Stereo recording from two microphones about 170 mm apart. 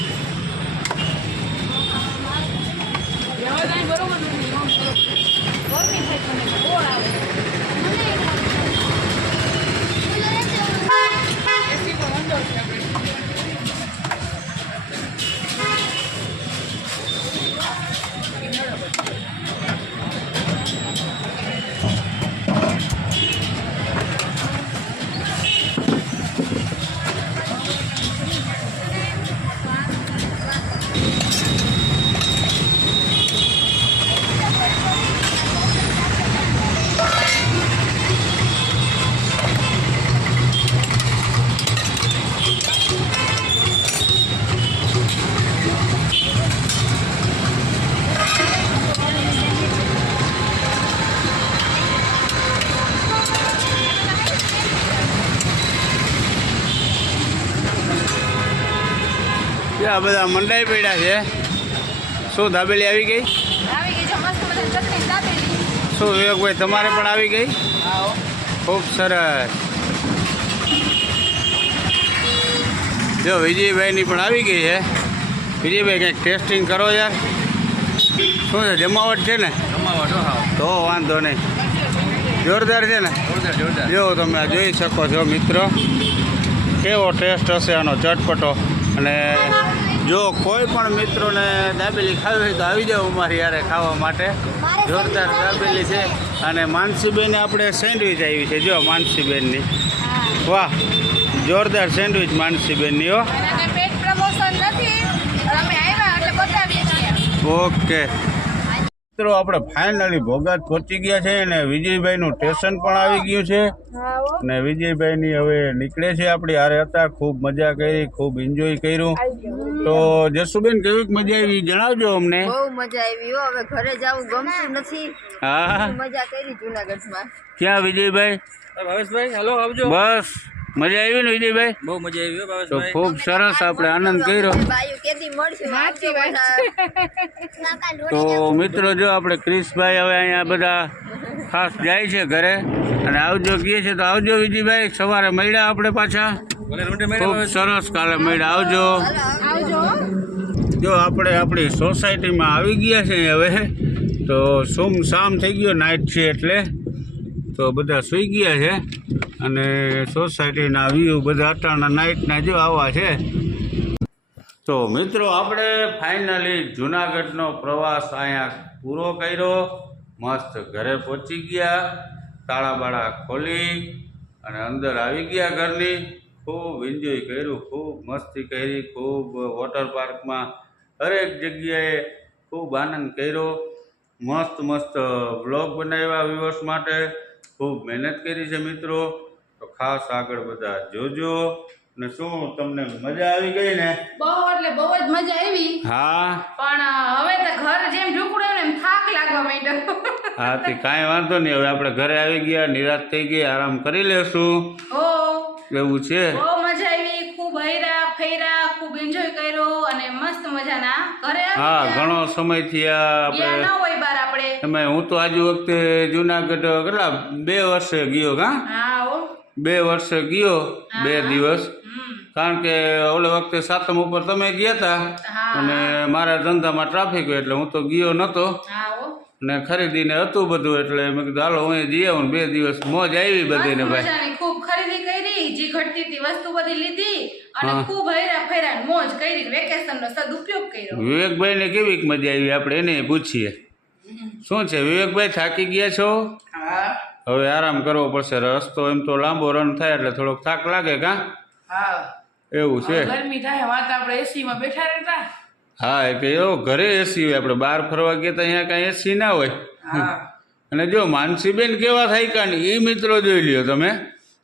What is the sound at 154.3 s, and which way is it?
A man's voice, 10° left (ahead or behind).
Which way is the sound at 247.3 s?
10° left (ahead or behind).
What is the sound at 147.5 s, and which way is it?
Speech, centre (ahead or behind).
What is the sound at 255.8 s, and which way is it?
A man's voice, 5° left (ahead or behind).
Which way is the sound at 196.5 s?
5° left (ahead or behind).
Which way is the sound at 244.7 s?
5° left (ahead or behind).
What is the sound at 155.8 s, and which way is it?
A man's voice, 15° left (ahead or behind).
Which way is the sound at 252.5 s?
10° left (ahead or behind).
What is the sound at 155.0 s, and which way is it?
Speech, 25° left (ahead or behind).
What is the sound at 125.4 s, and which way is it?
Speech, centre (ahead or behind).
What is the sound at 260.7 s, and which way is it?
A man's voice, 5° left (ahead or behind).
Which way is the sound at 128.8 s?
60° left (ahead or behind).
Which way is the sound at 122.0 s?
15° left (ahead or behind).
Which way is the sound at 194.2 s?
30° left (ahead or behind).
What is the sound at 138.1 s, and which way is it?
A man's voice, 30° left (ahead or behind).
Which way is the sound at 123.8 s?
15° left (ahead or behind).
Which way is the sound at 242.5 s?
5° left (ahead or behind).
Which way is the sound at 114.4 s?
Centre (ahead or behind).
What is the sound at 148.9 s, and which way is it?
Speech, 45° left (ahead or behind).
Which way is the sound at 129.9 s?
10° left (ahead or behind).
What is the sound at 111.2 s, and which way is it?
Speech, 10° left (ahead or behind).